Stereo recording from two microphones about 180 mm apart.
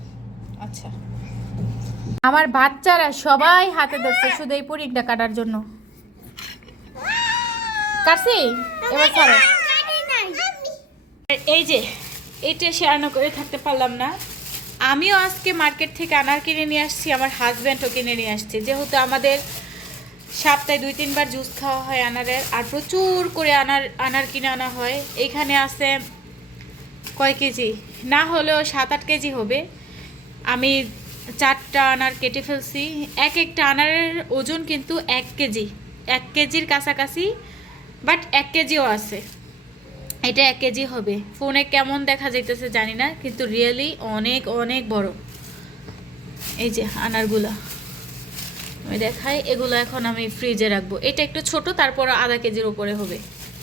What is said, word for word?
আচ্ছা, আমার বাচ্চারা সবাই হাতে ধরছে শুধু এই পুরিকটা কাটার জন্য। কাটছি, এবার ছাড়ো। এই যে এইটা শেয়ার না করে থাকতে পারলাম না। আমিও আজকে মার্কেট থেকে আনার কিনে নিয়ে আসছি, আমার হাজব্যান্ডও কিনে নিয়ে আসছে। যেহেতু আমাদের সপ্তাহে দুই তিনবার জুস খাওয়া হয় আনারের, আর প্রচুর করে আনার আনার কিনে আনা হয়। এইখানে আছে কয় কেজি না হলেও সাত আট কেজি হবে। আমি চারটা আনার কেটে ফেলছি। এক একটা আনারের ওজন কিন্তু এক কেজি, এক কেজির কাছাকাছি, বাট এক কেজিও আছে। এটা এক কেজি হবে। ফোনে কেমন দেখা যাইতেছে জানি না, কিন্তু রিয়েলি অনেক অনেক বড়। এই যে আনারগুলা আমি দেখাই, এগুলো এখন আমি ফ্রিজে রাখবো। এটা একটু ছোট, তারপর আধা কেজির উপরে হবে।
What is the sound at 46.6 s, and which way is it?
A woman's voice, centre (ahead or behind).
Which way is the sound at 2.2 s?
5° right (ahead or behind).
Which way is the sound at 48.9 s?
5° right (ahead or behind).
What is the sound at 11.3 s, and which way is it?
A woman's voice, 10° left (ahead or behind).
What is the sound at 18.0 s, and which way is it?
A woman's voice, 5° right (ahead or behind).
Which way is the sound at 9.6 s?
75° left (ahead or behind).